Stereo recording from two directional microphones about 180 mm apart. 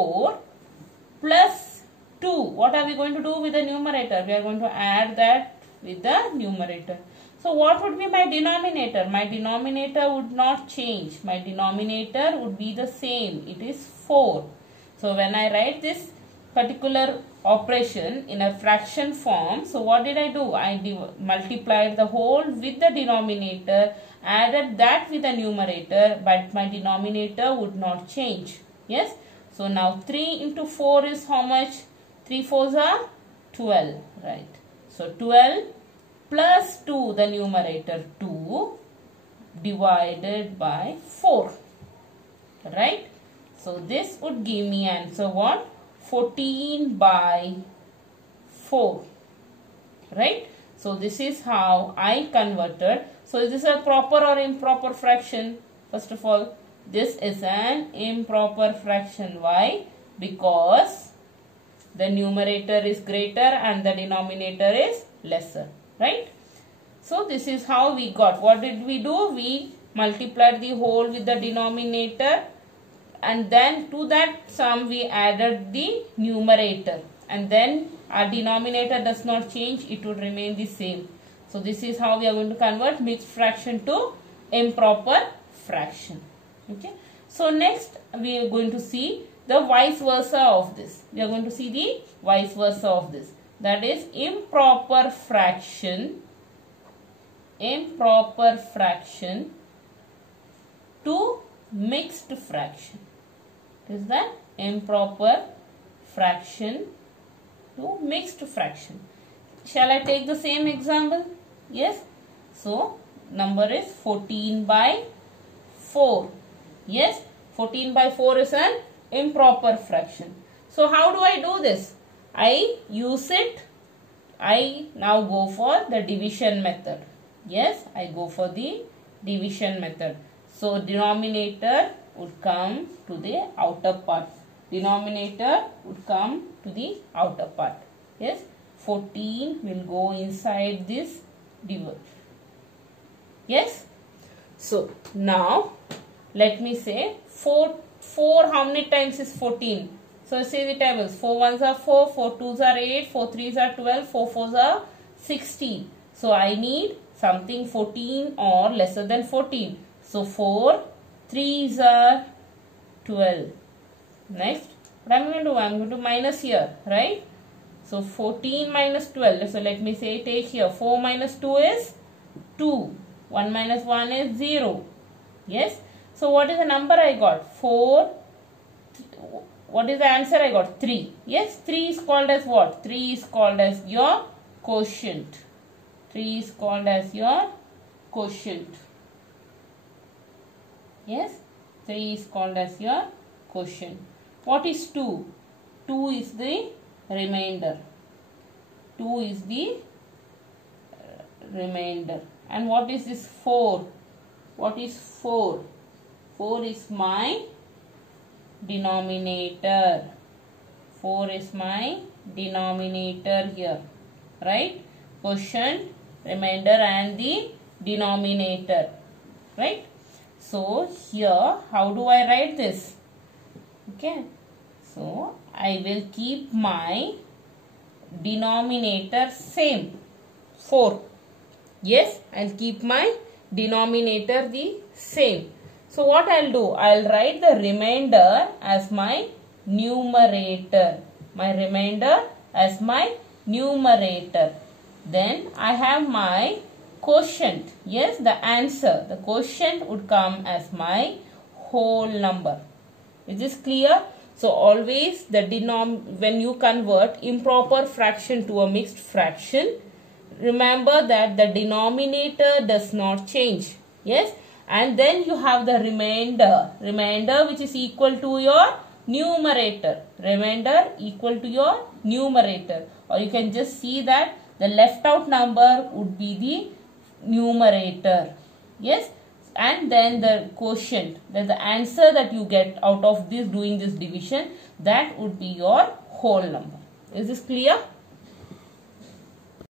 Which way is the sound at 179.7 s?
40° right (ahead or behind).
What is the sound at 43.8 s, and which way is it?
A woman's voice, 40° right (ahead or behind).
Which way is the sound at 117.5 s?
50° right (ahead or behind).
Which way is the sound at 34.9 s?
40° right (ahead or behind).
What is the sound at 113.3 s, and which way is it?
A woman's voice, 45° right (ahead or behind).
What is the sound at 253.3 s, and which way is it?
A woman's voice, 35° right (ahead or behind).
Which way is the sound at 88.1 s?
45° right (ahead or behind).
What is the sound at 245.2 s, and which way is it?
A woman's voice, 35° right (ahead or behind).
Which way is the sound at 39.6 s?
45° right (ahead or behind).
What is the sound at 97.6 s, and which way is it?
A woman's voice, 40° right (ahead or behind).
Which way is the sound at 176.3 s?
40° right (ahead or behind).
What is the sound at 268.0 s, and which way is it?
A woman's voice, 35° right (ahead or behind).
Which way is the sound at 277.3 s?
30° right (ahead or behind).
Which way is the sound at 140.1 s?
40° right (ahead or behind).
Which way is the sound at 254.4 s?
50° right (ahead or behind).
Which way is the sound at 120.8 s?
45° right (ahead or behind).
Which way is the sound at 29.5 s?
45° right (ahead or behind).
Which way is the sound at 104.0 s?
45° right (ahead or behind).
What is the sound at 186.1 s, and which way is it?
A woman's voice, 40° right (ahead or behind).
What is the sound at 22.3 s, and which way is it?
A woman's voice, 45° right (ahead or behind).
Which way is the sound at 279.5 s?
30° right (ahead or behind).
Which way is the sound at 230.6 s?
45° right (ahead or behind).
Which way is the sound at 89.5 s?
45° right (ahead or behind).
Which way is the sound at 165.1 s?
40° right (ahead or behind).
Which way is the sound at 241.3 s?
35° right (ahead or behind).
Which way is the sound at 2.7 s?
45° right (ahead or behind).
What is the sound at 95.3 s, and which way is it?
Speech, 45° right (ahead or behind).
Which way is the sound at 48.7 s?
40° right (ahead or behind).